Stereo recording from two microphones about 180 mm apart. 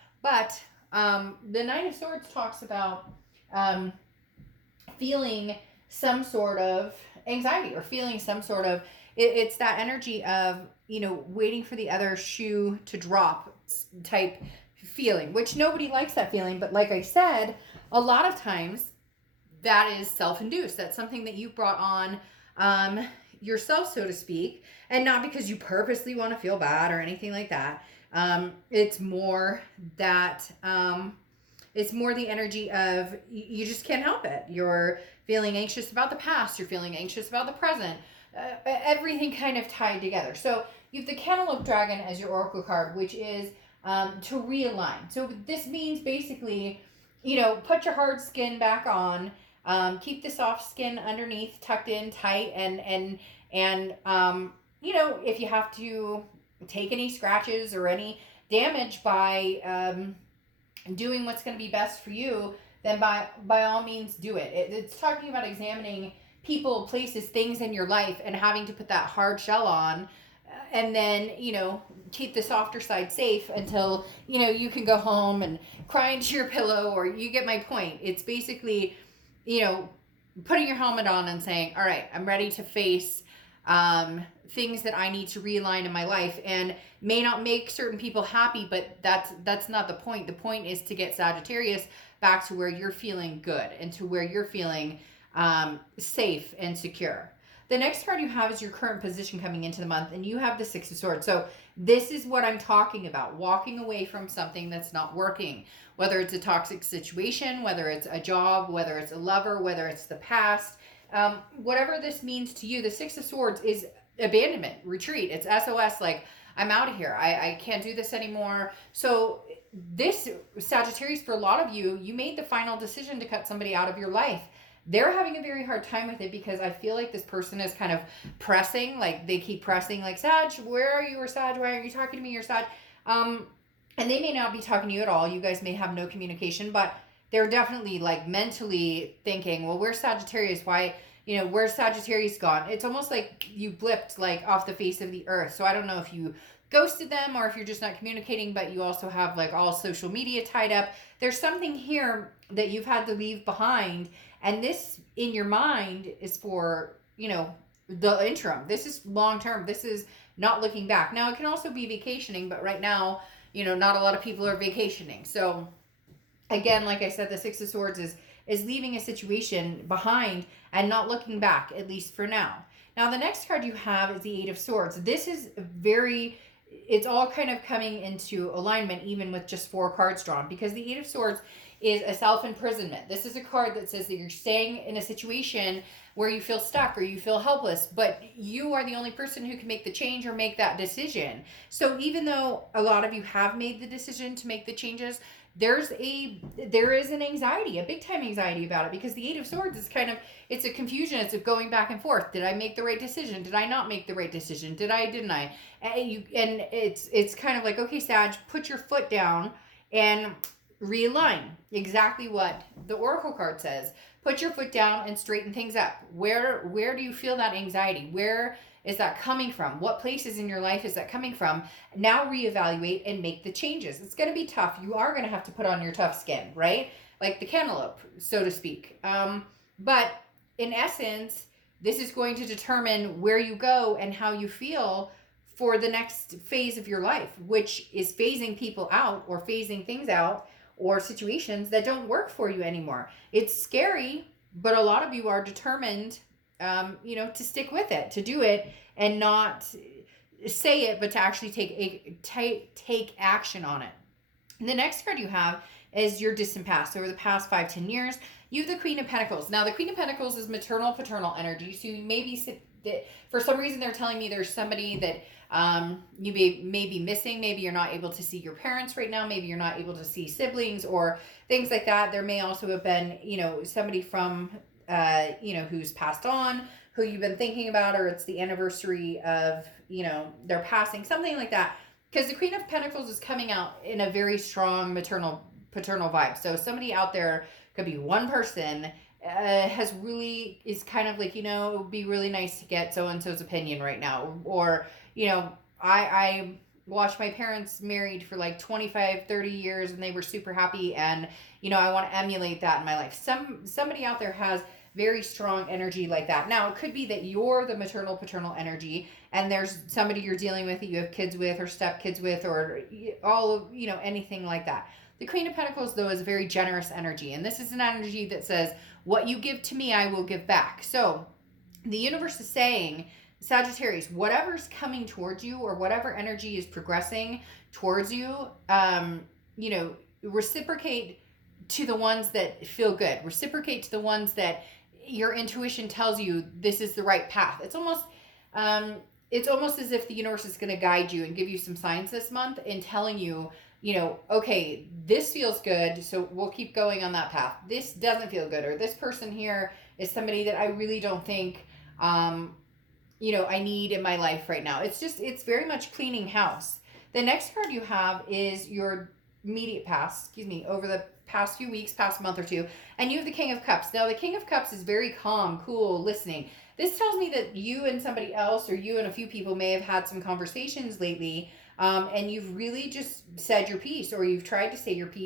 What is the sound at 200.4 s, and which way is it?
A woman's voice, 45° right (ahead or behind).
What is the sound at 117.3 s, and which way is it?
A woman's voice, 50° right (ahead or behind).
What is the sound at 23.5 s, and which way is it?
Speech, 50° right (ahead or behind).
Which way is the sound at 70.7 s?
50° right (ahead or behind).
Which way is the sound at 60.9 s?
40° right (ahead or behind).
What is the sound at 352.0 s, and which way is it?
A woman's voice, 45° right (ahead or behind).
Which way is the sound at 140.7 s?
45° right (ahead or behind).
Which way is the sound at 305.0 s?
40° right (ahead or behind).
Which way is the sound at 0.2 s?
45° right (ahead or behind).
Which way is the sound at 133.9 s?
40° right (ahead or behind).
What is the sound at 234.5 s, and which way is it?
A woman's voice, 45° right (ahead or behind).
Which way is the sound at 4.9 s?
30° right (ahead or behind).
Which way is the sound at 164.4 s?
55° right (ahead or behind).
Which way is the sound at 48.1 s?
40° right (ahead or behind).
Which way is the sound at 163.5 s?
55° right (ahead or behind).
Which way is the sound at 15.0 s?
40° right (ahead or behind).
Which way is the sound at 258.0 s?
40° right (ahead or behind).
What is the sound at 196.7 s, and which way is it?
A woman's voice, 35° right (ahead or behind).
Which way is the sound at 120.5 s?
45° right (ahead or behind).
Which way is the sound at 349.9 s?
40° right (ahead or behind).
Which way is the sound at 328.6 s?
40° right (ahead or behind).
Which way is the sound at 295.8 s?
40° right (ahead or behind).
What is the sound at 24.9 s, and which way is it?
A woman's voice, 50° right (ahead or behind).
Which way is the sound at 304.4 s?
45° right (ahead or behind).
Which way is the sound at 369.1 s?
45° right (ahead or behind).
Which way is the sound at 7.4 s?
35° right (ahead or behind).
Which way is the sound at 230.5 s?
45° right (ahead or behind).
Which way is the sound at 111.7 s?
50° right (ahead or behind).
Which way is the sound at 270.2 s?
45° right (ahead or behind).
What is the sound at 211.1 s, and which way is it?
A woman's voice, 40° right (ahead or behind).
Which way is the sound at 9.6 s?
45° right (ahead or behind).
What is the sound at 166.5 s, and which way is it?
A woman's voice, 40° right (ahead or behind).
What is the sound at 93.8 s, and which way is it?
A woman's voice, 50° right (ahead or behind).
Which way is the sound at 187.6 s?
45° right (ahead or behind).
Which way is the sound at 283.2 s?
45° right (ahead or behind).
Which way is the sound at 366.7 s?
50° right (ahead or behind).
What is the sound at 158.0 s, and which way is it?
Speech, 40° right (ahead or behind).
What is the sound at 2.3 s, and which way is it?
A woman's voice, 25° right (ahead or behind).